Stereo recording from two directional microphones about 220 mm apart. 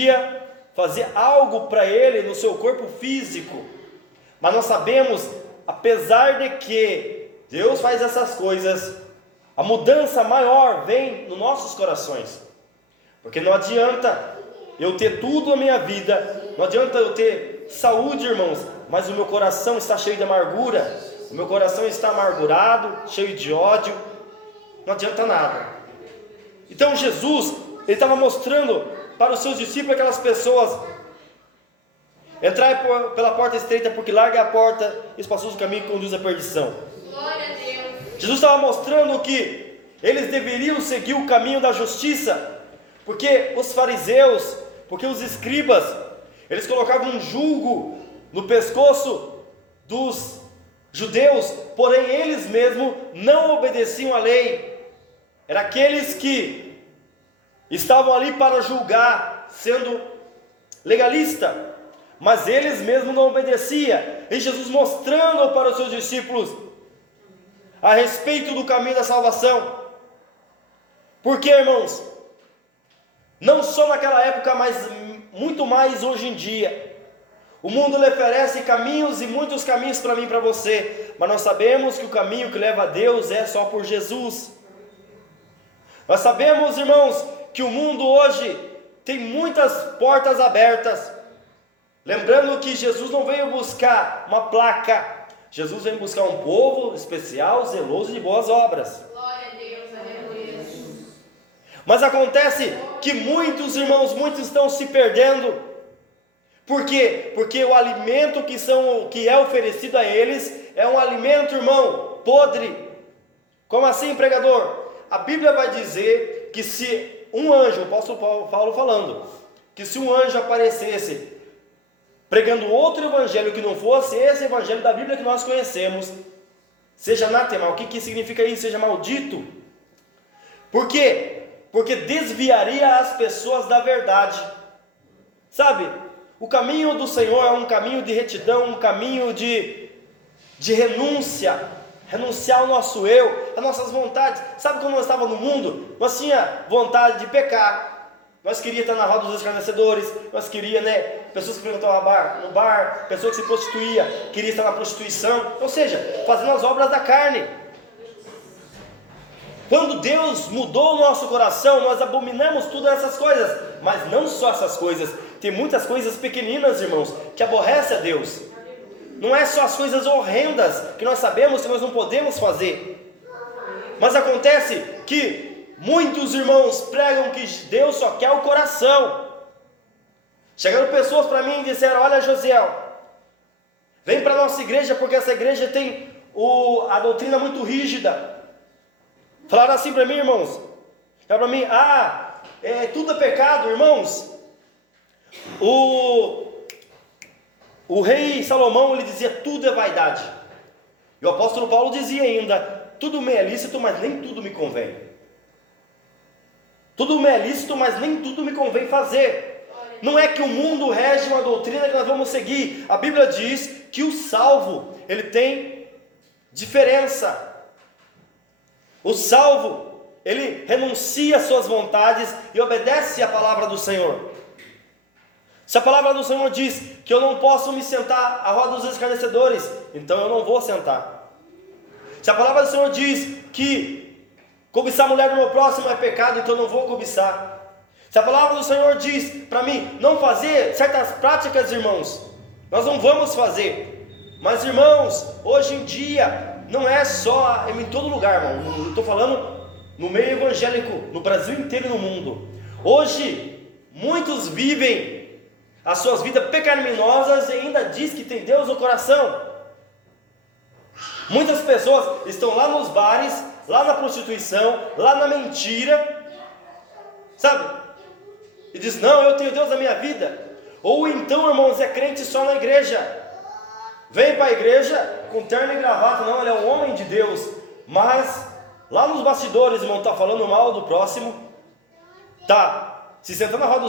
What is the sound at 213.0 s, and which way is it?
A man's voice, 30° left (ahead or behind).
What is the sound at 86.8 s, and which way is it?
A man's voice, 35° left (ahead or behind).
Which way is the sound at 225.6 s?
30° left (ahead or behind).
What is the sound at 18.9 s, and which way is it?
A man's voice, 30° left (ahead or behind).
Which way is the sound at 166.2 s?
30° left (ahead or behind).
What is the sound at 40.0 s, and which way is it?
A man's voice, 35° left (ahead or behind).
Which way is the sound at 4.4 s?
35° left (ahead or behind).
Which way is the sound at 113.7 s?
30° left (ahead or behind).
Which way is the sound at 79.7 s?
40° left (ahead or behind).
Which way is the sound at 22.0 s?
40° left (ahead or behind).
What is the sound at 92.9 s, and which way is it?
A man's voice, 45° left (ahead or behind).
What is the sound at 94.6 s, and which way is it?
A man's voice, 30° left (ahead or behind).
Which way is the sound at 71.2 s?
30° left (ahead or behind).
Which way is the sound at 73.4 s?
35° left (ahead or behind).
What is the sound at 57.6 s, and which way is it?
A man's voice, 30° left (ahead or behind).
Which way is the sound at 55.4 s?
35° left (ahead or behind).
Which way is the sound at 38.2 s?
35° left (ahead or behind).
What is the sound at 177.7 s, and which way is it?
Speech, 30° left (ahead or behind).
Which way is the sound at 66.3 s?
30° left (ahead or behind).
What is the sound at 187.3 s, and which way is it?
A man's voice, 35° left (ahead or behind).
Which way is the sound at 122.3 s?
30° left (ahead or behind).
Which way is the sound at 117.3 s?
35° left (ahead or behind).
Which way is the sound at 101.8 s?
35° left (ahead or behind).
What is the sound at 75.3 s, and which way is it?
A man's voice, 30° left (ahead or behind).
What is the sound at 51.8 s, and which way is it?
A man's voice, 30° left (ahead or behind).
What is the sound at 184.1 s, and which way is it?
A man's voice, 35° left (ahead or behind).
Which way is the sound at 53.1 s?
35° left (ahead or behind).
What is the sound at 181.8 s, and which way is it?
A man's voice, 30° left (ahead or behind).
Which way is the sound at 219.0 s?
35° left (ahead or behind).